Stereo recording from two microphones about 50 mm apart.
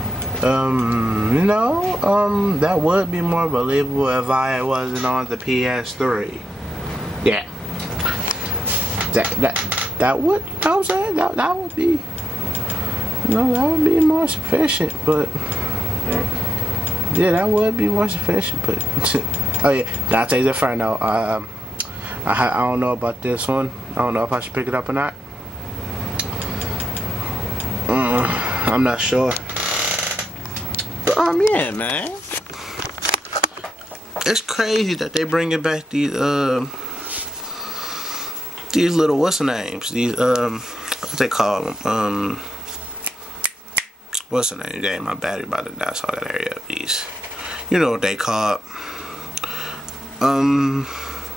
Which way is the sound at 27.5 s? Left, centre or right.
Right.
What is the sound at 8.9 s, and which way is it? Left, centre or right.
Speech, right.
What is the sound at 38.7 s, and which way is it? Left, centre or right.
Speech, centre.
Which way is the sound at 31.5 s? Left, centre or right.
Left.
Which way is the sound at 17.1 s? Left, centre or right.
Right.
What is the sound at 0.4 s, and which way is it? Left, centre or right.
Speech, right.